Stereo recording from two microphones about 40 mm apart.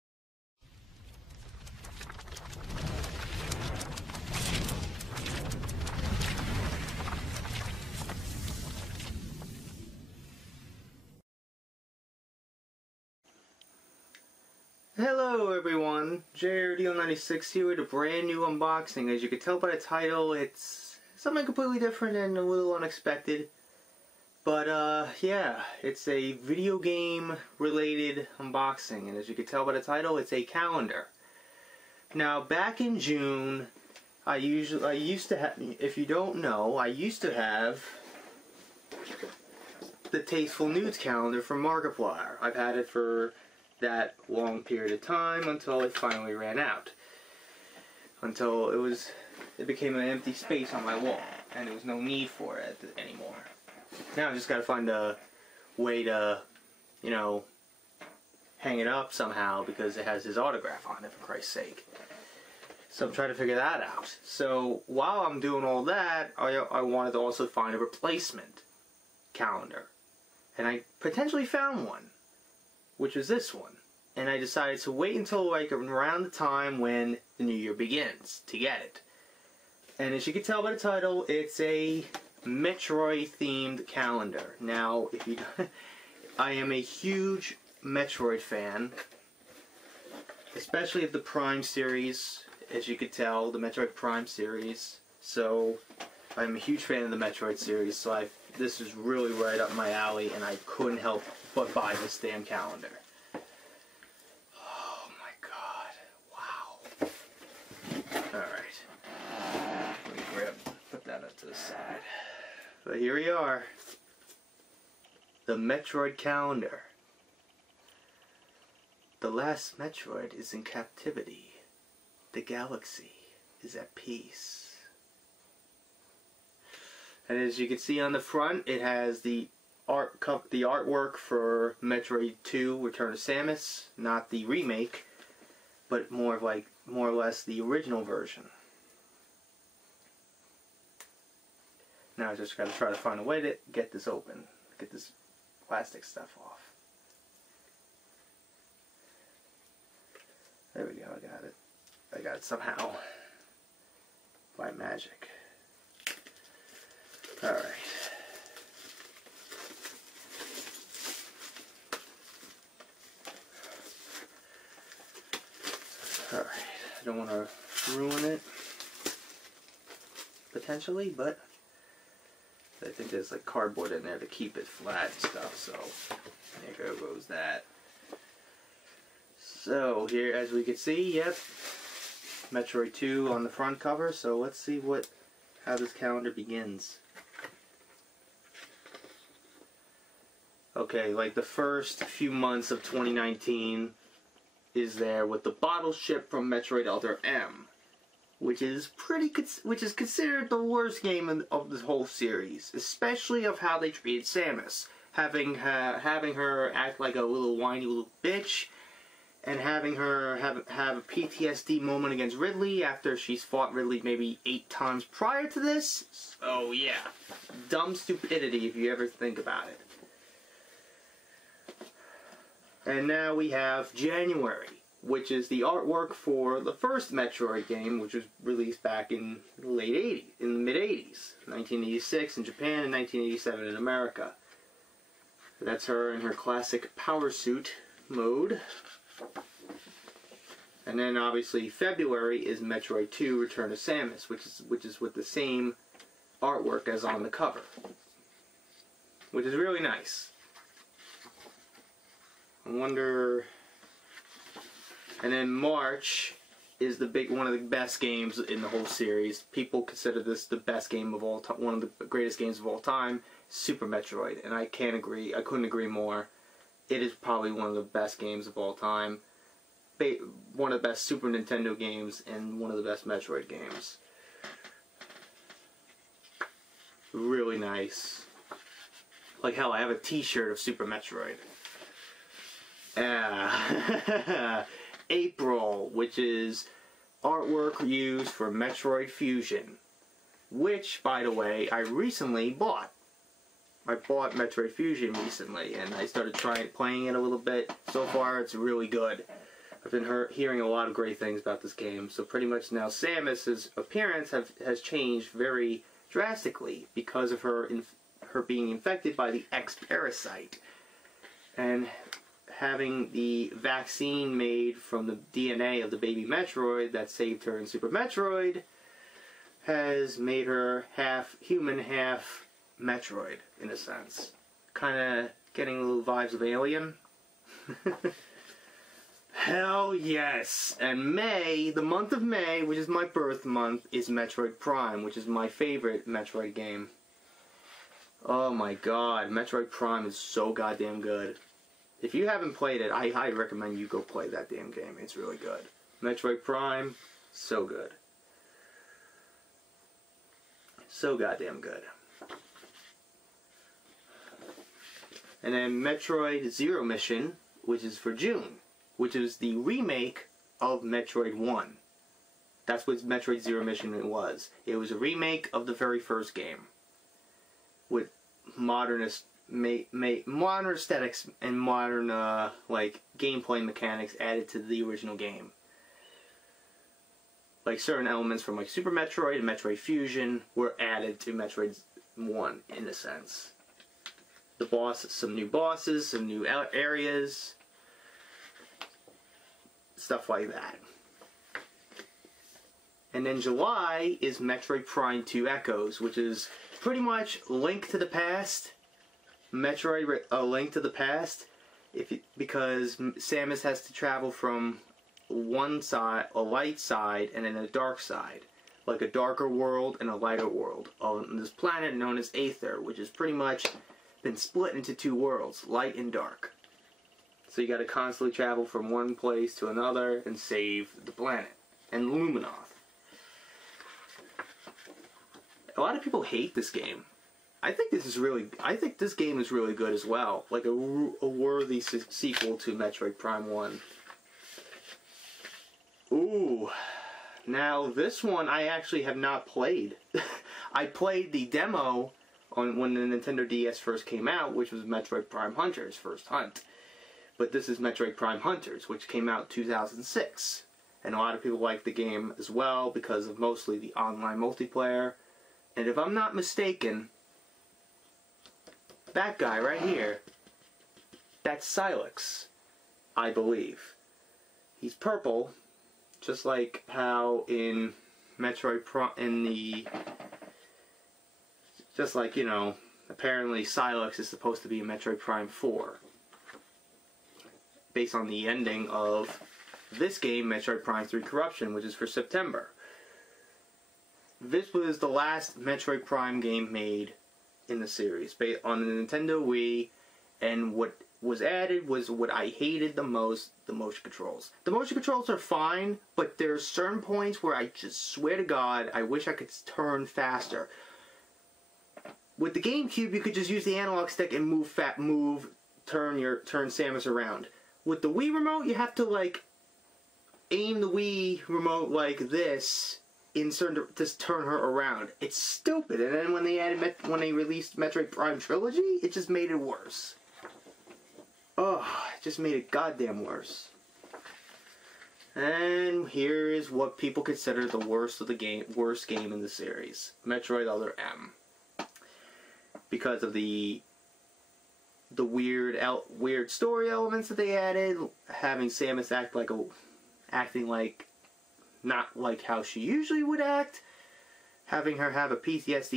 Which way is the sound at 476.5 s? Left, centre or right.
Centre.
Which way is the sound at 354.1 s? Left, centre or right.
Centre.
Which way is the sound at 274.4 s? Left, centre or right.
Right.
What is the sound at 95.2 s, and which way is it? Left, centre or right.
Speech, centre.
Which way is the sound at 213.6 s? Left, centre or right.
Centre.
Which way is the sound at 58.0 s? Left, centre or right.
Centre.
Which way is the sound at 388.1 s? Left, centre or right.
Centre.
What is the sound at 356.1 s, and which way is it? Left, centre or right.
Speech, centre.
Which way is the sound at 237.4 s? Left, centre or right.
Centre.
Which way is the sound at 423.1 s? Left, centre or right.
Centre.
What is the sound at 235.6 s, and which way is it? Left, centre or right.
Speech, centre.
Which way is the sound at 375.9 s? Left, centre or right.
Centre.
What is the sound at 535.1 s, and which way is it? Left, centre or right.
Speech, centre.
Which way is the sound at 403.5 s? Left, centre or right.
Centre.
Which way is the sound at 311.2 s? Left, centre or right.
Centre.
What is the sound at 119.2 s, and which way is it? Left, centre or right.
Speech, centre.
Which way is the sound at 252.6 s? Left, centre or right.
Centre.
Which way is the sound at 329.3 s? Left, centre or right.
Centre.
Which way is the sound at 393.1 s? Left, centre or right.
Centre.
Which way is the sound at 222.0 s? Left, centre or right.
Centre.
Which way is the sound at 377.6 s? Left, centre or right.
Centre.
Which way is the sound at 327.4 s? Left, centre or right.
Centre.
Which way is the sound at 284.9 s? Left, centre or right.
Centre.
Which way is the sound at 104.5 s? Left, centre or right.
Centre.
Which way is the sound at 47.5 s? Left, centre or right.
Centre.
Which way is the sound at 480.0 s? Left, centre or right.
Centre.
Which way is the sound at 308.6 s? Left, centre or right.
Centre.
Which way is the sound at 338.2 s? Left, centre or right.
Centre.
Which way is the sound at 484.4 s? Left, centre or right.
Centre.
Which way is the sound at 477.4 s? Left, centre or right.
Centre.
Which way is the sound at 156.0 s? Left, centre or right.
Centre.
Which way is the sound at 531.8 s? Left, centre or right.
Centre.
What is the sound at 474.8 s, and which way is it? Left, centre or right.
Speech, centre.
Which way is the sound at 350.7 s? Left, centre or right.
Centre.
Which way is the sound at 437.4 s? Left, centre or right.
Centre.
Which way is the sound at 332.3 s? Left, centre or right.
Centre.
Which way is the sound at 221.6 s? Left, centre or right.
Right.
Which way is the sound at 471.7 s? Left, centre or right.
Centre.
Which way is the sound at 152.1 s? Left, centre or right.
Centre.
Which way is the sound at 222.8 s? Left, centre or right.
Centre.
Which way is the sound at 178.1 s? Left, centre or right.
Centre.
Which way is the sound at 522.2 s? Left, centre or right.
Centre.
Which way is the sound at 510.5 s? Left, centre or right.
Centre.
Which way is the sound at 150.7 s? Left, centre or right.
Centre.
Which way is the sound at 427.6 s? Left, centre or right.
Centre.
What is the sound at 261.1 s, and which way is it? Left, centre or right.
Speech, centre.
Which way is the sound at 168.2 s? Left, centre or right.
Centre.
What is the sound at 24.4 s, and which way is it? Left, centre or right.
Speech, centre.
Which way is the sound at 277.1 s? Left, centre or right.
Centre.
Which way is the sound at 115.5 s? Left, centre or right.
Centre.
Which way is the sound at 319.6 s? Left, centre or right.
Centre.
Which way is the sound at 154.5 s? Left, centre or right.
Centre.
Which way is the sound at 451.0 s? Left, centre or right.
Centre.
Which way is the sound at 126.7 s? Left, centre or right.
Centre.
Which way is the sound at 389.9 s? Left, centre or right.
Centre.